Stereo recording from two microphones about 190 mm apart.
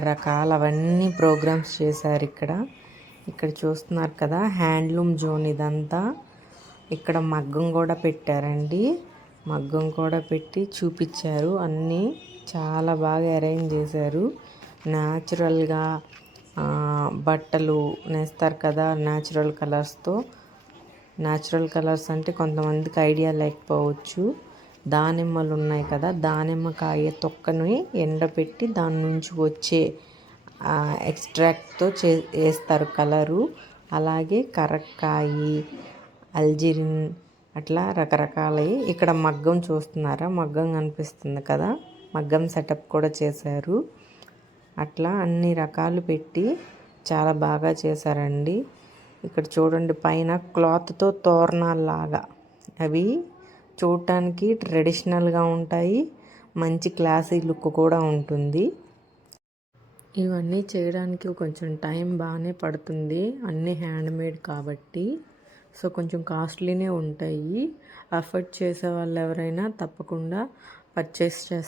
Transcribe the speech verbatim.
రకాలవన్నీ programmes చేశారు ఇక్కడ ఇక్కడ చూస్తున్నారు కదా హ్యాండ్లూమ్ జోన్ ఇదంతా. ఇక్కడ మగ్గం కూడా పెట్టారండి, మగ్గం కూడా పెట్టి చూపించారు. అన్నీ చాలా బాగా అరేంజ్ చేశారు. న్యాచురల్గా బట్టలు నేస్తారు కదా న్యాచురల్ కలర్స్తో. న్యాచురల్ కలర్స్ అంటే కొంతమందికి ఐడియా లేకపోవచ్చు. దానిమ్మలు ఉన్నాయి కదా, దానిమ్మకాయ తొక్కని ఎండబెట్టి దాని నుంచి వచ్చే ఎక్స్ట్రాక్ట్తో చే వేస్తారు కలరు. అలాగే కరక్కాయి, అల్జిరిన్ అట్లా రకరకాలవి. ఇక్కడ మగ్గం చూస్తున్నారా, మగ్గం కనిపిస్తుంది కదా, మగ్గం సెటప్ కూడా చేశారు. అట్లా అన్ని రకాలు పెట్టి చాలా బాగా చేశారండి. ఇక్కడ చూడండి పైన క్లాత్తో తోరణాల్లాగా, అవి చూడటానికి ట్రెడిషనల్గా ఉంటాయి, మంచి క్లాసీ లుక్ కూడా ఉంటుంది. ఇవన్నీ చేయడానికి కొంచెం టైం బాగానే పడుతుంది, అన్నీ హ్యాండ్మేడ్ కాబట్టి. సో కొంచెం కాస్ట్లీనే ఉంటాయి. అఫోర్డ్ చేసే వాళ్ళు ఎవరైనా తప్పకుండా పర్చేస్ చేస్తారు.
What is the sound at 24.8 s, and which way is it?
A woman's voice, 20° right (ahead or behind).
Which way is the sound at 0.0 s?
20° right (ahead or behind).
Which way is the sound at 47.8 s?
20° right (ahead or behind).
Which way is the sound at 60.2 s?
20° right (ahead or behind).